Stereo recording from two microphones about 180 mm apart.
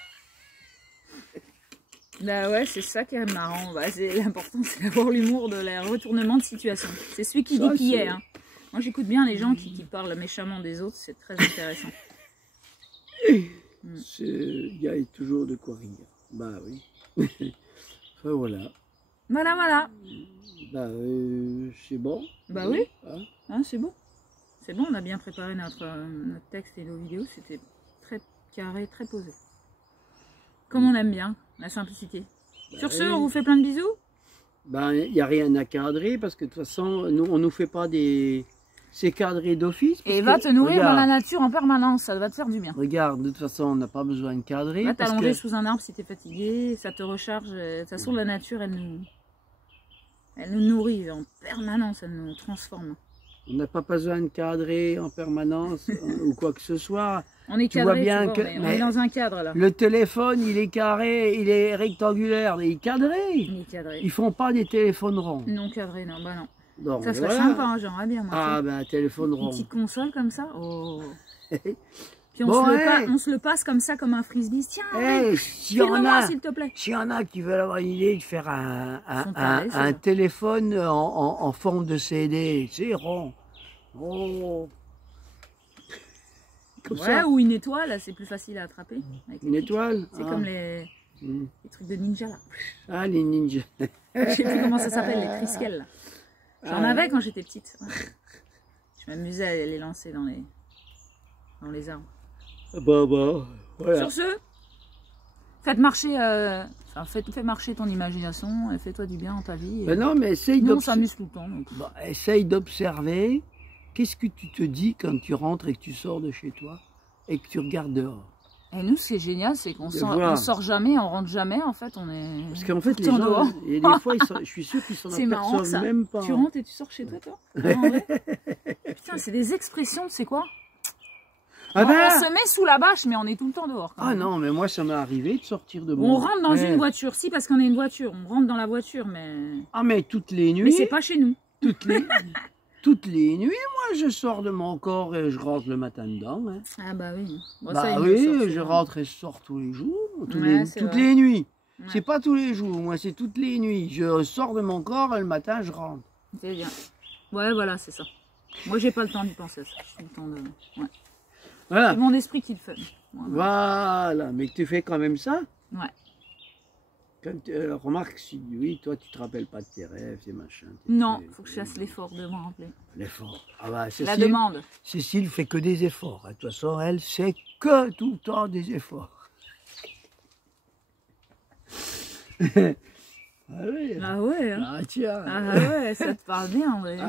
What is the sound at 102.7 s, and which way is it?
Speech, 10° right (ahead or behind).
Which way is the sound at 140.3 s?
Centre (ahead or behind).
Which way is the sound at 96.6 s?
15° left (ahead or behind).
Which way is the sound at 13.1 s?
5° right (ahead or behind).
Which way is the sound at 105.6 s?
15° left (ahead or behind).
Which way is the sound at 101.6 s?
15° left (ahead or behind).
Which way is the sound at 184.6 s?
10° right (ahead or behind).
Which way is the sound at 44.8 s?
10° left (ahead or behind).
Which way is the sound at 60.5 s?
5° right (ahead or behind).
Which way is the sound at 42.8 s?
10° right (ahead or behind).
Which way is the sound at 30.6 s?
10° left (ahead or behind).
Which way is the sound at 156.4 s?
10° left (ahead or behind).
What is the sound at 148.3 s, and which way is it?
Speech, 5° right (ahead or behind).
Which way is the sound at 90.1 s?
15° left (ahead or behind).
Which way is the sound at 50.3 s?
15° left (ahead or behind).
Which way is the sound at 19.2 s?
10° left (ahead or behind).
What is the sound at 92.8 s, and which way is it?
Speech, 5° right (ahead or behind).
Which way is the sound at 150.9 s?
5° right (ahead or behind).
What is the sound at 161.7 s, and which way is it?
Speech, 5° right (ahead or behind).